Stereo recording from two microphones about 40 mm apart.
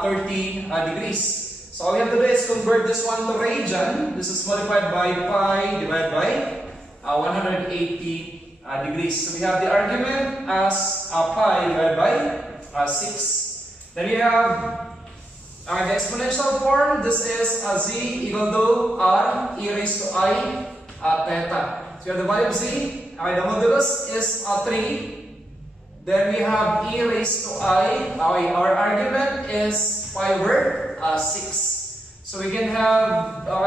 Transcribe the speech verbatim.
thirty uh, degrees. So all we have to do is convert this one to radian. This is multiplied by pi divided by uh, one hundred eighty uh, degrees. So we have the argument as uh, pi divided by uh, six. Then we have uh, the exponential form. This is uh, z equal to r e raised to I uh, theta. So we have the value of z. Uh, the modulus is uh, three. Then we have e raised to I. Uh, our argument is pi over uh, six. So we can have uh,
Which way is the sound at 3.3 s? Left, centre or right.
Centre.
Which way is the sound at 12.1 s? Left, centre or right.
Centre.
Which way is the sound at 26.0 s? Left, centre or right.
Centre.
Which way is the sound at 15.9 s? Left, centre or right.
Centre.